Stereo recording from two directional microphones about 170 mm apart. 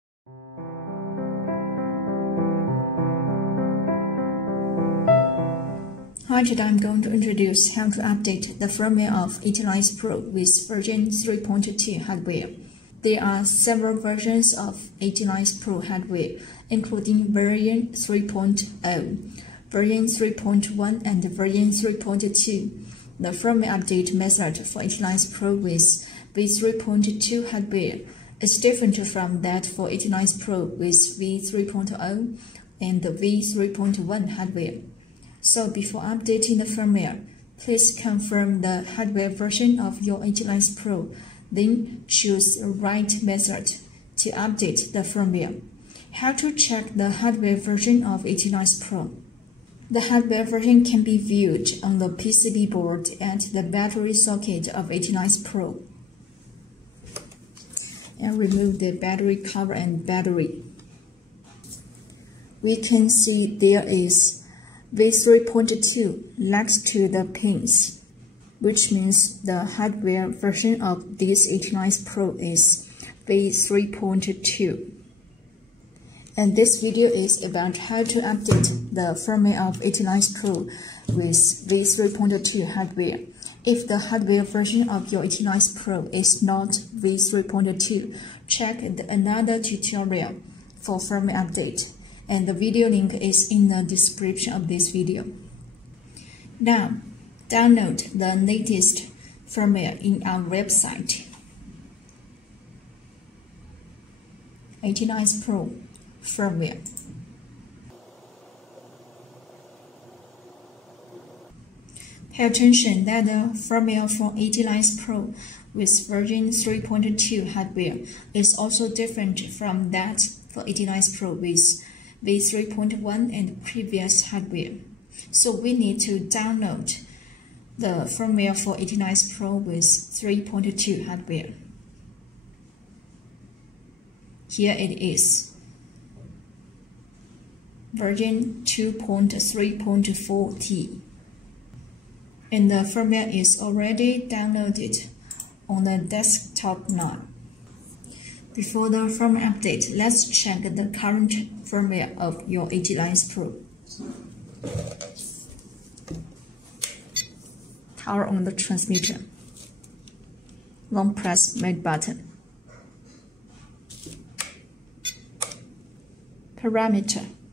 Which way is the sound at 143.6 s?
45° left (ahead or behind).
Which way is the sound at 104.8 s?
30° left (ahead or behind).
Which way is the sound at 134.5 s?
45° left (ahead or behind).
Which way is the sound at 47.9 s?
30° left (ahead or behind).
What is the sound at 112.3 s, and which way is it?
A woman's voice, 45° left (ahead or behind).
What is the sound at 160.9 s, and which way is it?
A woman's voice, centre (ahead or behind).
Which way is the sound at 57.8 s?
20° left (ahead or behind).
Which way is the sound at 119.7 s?
45° left (ahead or behind).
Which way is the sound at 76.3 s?
20° left (ahead or behind).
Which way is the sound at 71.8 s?
20° left (ahead or behind).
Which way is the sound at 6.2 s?
30° left (ahead or behind).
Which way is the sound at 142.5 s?
45° left (ahead or behind).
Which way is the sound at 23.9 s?
25° left (ahead or behind).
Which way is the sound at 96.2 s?
35° left (ahead or behind).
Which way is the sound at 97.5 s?
40° left (ahead or behind).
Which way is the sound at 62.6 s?
20° left (ahead or behind).